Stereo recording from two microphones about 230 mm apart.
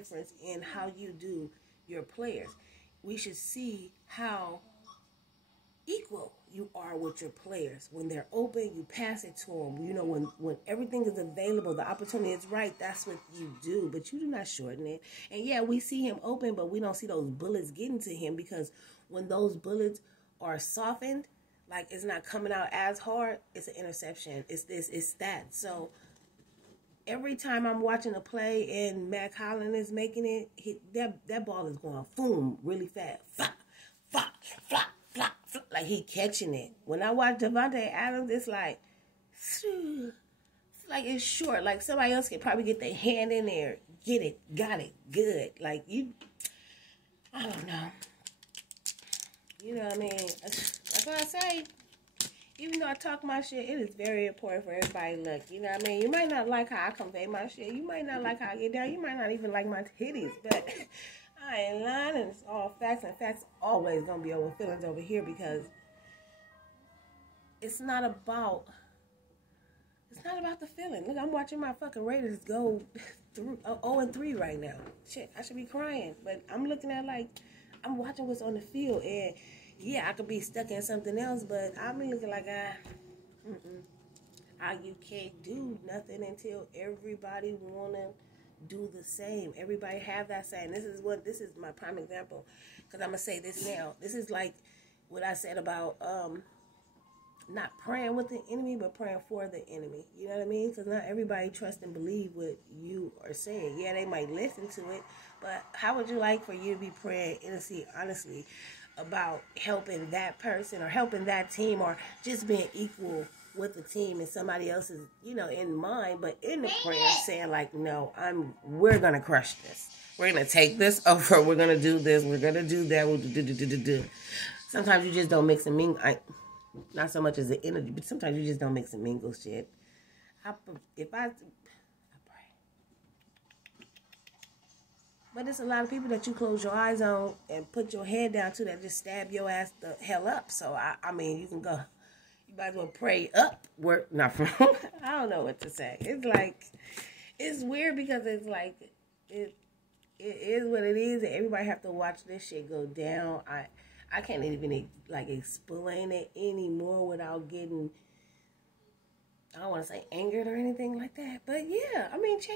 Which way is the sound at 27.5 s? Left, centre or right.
Left.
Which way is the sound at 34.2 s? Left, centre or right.
Centre.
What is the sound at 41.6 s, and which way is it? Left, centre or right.
Speech, left.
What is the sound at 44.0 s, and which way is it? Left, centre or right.
Speech, left.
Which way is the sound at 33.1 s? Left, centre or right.
Left.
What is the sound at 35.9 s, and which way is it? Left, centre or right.
Speech, left.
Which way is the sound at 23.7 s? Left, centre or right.
Left.